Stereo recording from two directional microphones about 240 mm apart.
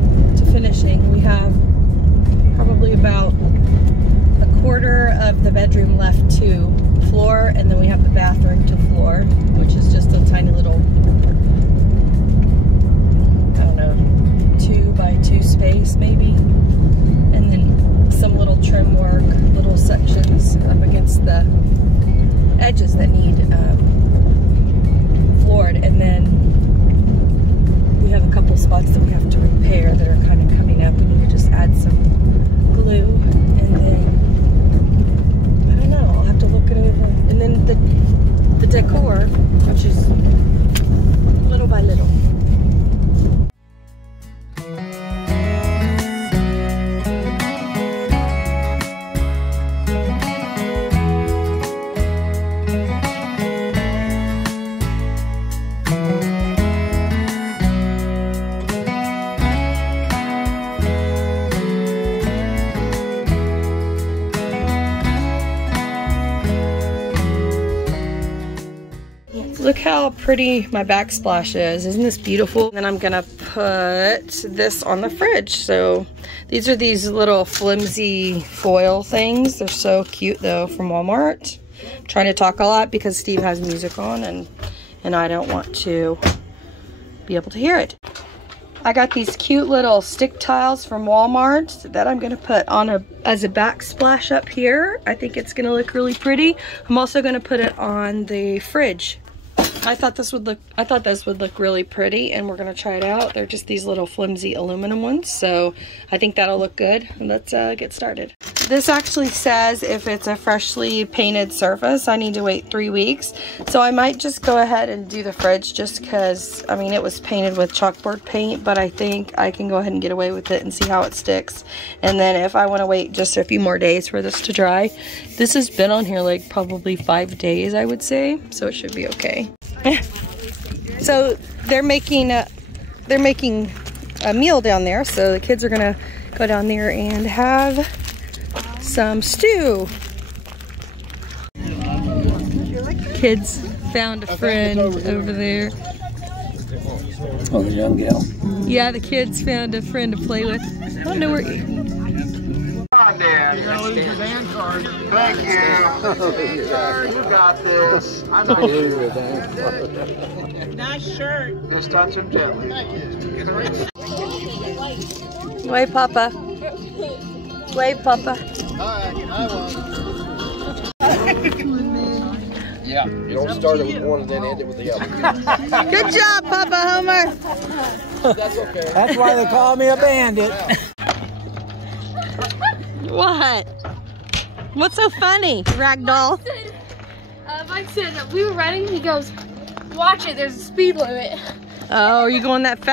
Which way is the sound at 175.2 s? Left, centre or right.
Centre.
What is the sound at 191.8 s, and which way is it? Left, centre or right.
Speech, centre.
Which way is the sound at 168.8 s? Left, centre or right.
Right.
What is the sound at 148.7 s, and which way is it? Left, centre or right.
Speech, centre.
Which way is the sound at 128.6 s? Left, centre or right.
Centre.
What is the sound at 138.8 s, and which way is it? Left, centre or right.
Speech, centre.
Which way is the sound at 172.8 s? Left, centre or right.
Right.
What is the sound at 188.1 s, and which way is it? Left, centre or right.
Speech, centre.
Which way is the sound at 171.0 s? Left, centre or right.
Right.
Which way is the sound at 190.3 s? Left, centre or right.
Centre.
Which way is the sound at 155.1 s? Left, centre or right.
Right.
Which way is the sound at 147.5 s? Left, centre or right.
Left.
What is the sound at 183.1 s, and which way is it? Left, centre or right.
Speech, right.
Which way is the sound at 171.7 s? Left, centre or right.
Right.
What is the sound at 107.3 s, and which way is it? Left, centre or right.
Speech, right.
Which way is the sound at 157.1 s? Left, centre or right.
Right.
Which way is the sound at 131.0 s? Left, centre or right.
Centre.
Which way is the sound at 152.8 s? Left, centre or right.
Right.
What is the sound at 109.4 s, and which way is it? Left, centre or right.
Speech, centre.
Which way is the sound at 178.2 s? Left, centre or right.
Right.